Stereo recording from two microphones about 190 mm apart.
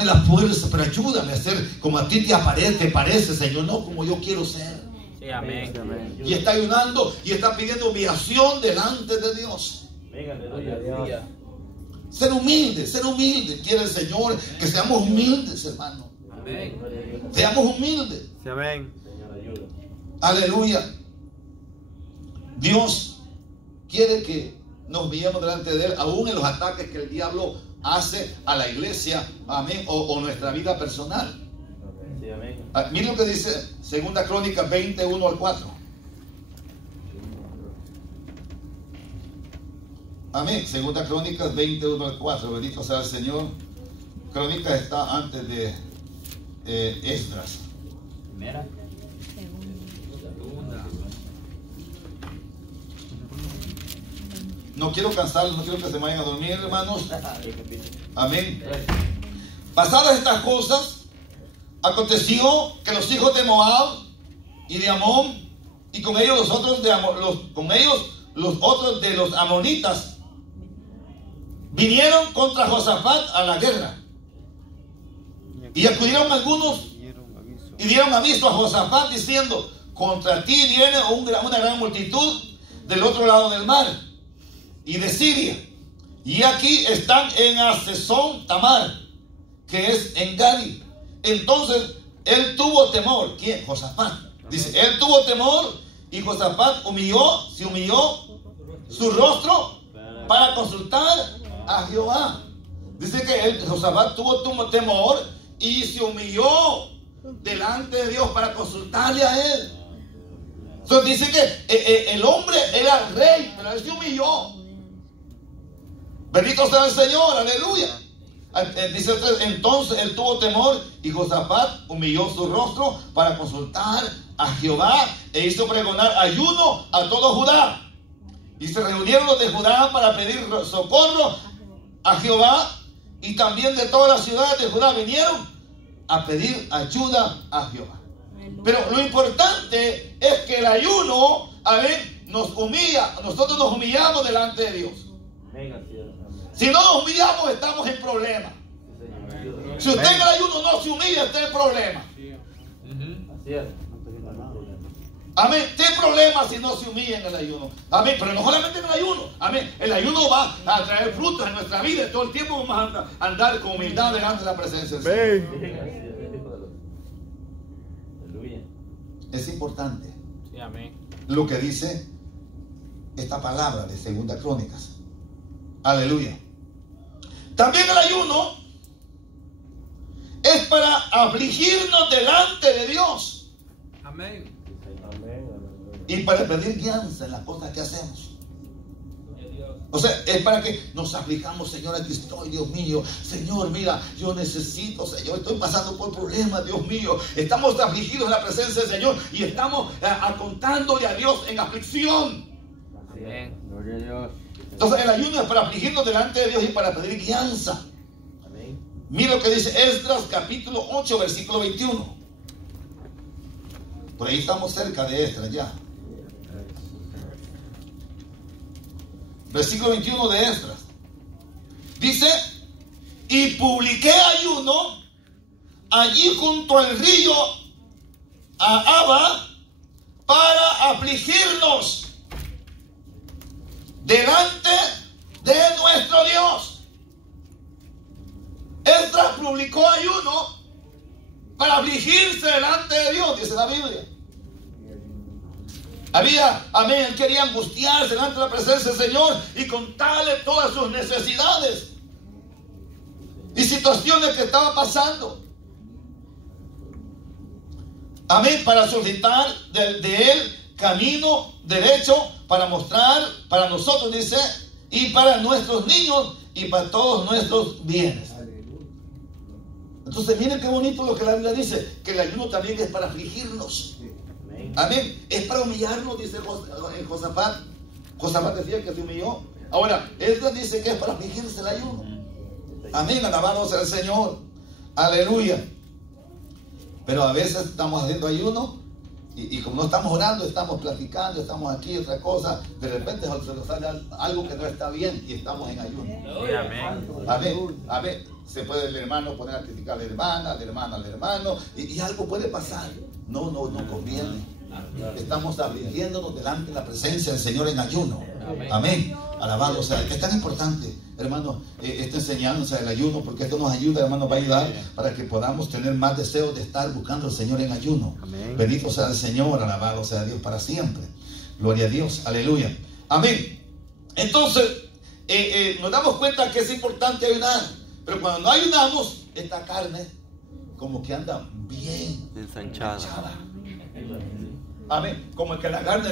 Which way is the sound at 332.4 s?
5° right (ahead or behind).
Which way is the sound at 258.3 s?
30° right (ahead or behind).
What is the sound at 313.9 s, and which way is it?
A man's voice, 30° right (ahead or behind).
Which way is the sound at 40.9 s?
30° right (ahead or behind).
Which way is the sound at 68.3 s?
30° right (ahead or behind).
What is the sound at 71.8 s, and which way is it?
A man's voice, 30° right (ahead or behind).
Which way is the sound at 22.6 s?
20° left (ahead or behind).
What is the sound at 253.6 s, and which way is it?
Speech, 30° right (ahead or behind).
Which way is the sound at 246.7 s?
30° right (ahead or behind).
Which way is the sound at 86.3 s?
30° right (ahead or behind).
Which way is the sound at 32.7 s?
30° right (ahead or behind).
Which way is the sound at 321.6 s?
30° right (ahead or behind).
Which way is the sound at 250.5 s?
30° right (ahead or behind).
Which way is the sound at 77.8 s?
30° right (ahead or behind).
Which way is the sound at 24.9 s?
30° right (ahead or behind).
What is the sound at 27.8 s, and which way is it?
A man's voice, 30° right (ahead or behind).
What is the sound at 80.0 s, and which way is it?
A man's voice, 30° right (ahead or behind).